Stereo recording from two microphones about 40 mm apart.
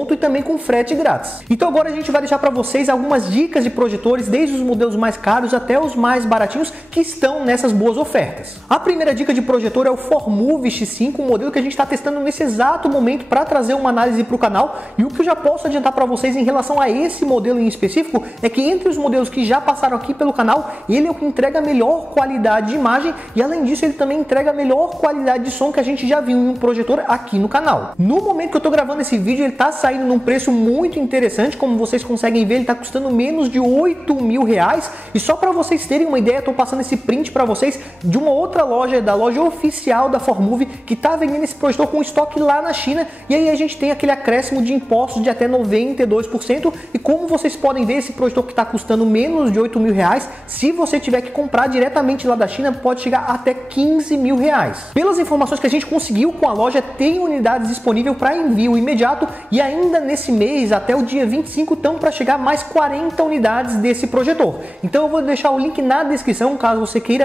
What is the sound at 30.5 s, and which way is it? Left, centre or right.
A woman's voice, right.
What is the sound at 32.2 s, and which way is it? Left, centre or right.
A woman's voice, right.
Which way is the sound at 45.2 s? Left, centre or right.
Centre.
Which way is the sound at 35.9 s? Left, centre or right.
Right.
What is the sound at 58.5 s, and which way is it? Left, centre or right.
A woman's voice, right.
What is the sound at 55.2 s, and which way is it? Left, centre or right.
A woman's voice, centre.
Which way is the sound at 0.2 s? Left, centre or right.
Right.